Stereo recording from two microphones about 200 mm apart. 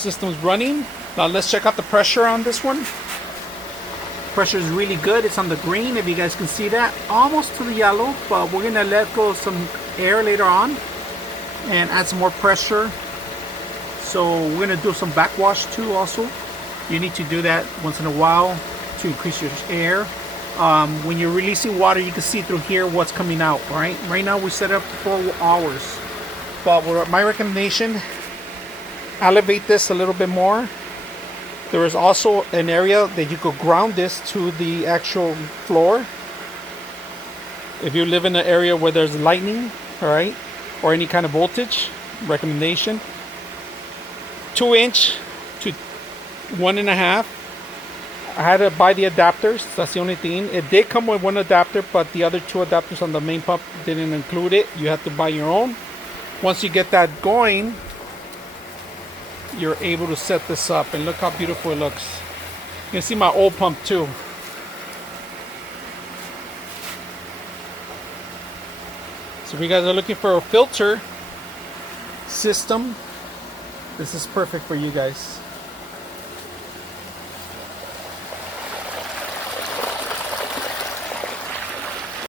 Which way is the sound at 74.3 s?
20° right (ahead or behind).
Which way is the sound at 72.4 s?
20° right (ahead or behind).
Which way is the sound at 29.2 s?
5° left (ahead or behind).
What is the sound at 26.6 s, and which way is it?
Speech, 10° right (ahead or behind).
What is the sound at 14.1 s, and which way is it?
Speech, 15° right (ahead or behind).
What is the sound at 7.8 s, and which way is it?
Speech, 10° right (ahead or behind).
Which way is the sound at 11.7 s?
20° right (ahead or behind).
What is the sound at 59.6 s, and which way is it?
Speech, 5° right (ahead or behind).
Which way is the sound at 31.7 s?
5° left (ahead or behind).